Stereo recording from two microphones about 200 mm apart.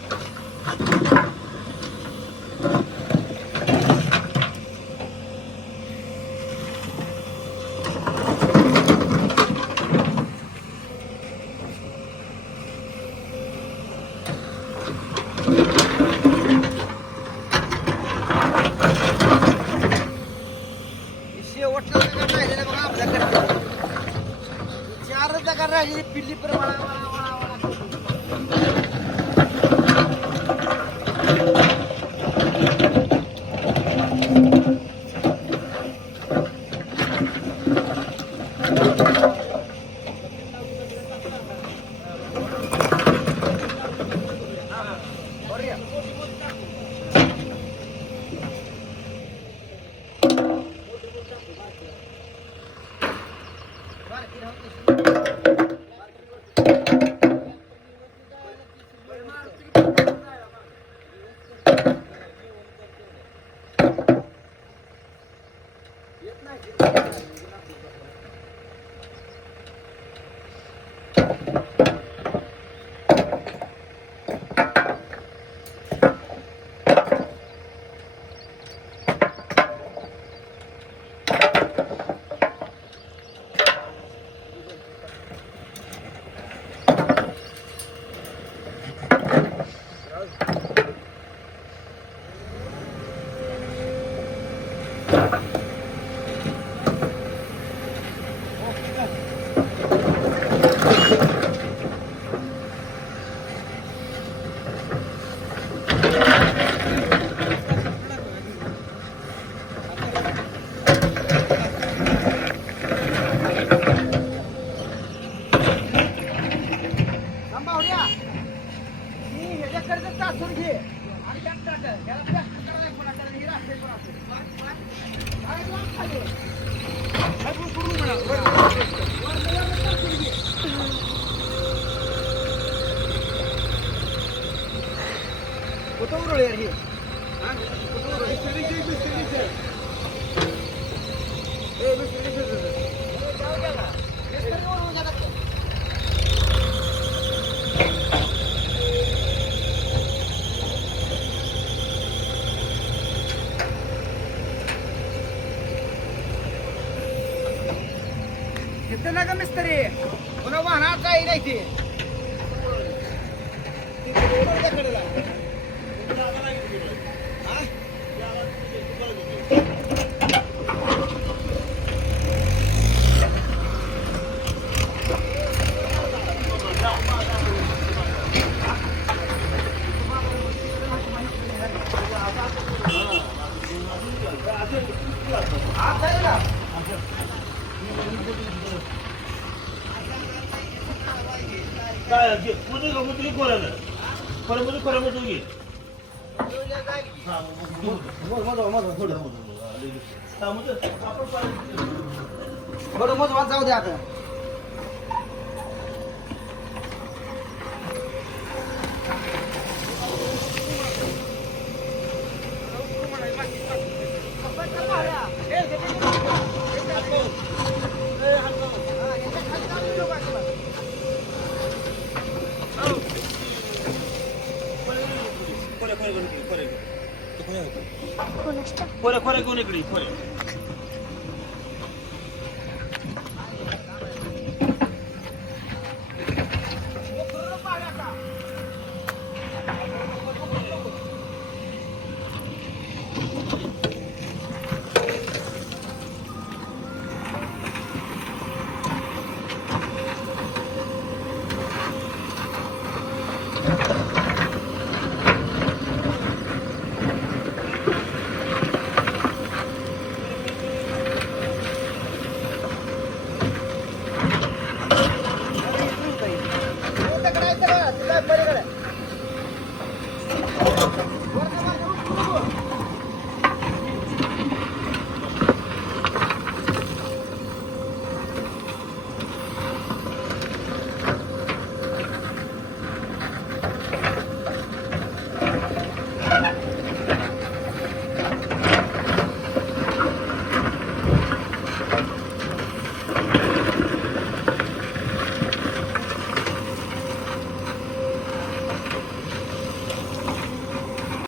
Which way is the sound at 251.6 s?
5° right (ahead or behind).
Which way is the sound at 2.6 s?
25° left (ahead or behind).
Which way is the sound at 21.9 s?
30° left (ahead or behind).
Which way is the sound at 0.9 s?
20° left (ahead or behind).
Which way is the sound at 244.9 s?
25° left (ahead or behind).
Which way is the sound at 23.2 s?
25° left (ahead or behind).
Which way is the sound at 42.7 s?
10° left (ahead or behind).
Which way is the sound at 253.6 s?
15° left (ahead or behind).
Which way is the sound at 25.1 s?
10° right (ahead or behind).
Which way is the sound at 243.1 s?
20° left (ahead or behind).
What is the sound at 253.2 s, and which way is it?
Boat, centre (ahead or behind).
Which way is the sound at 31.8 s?
30° left (ahead or behind).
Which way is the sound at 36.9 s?
20° left (ahead or behind).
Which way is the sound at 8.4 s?
15° left (ahead or behind).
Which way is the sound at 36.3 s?
20° left (ahead or behind).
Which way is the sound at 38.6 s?
25° left (ahead or behind).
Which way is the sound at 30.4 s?
25° left (ahead or behind).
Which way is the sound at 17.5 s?
Centre (ahead or behind).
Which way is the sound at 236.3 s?
50° left (ahead or behind).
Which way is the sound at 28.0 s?
25° left (ahead or behind).